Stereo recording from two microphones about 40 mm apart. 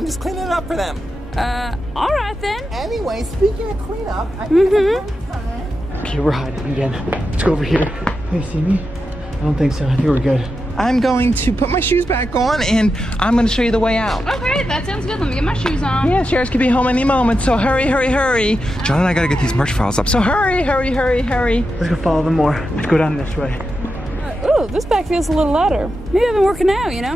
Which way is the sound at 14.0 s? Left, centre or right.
Centre.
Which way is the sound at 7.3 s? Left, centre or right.
Right.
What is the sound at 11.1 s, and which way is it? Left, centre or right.
Speech, left.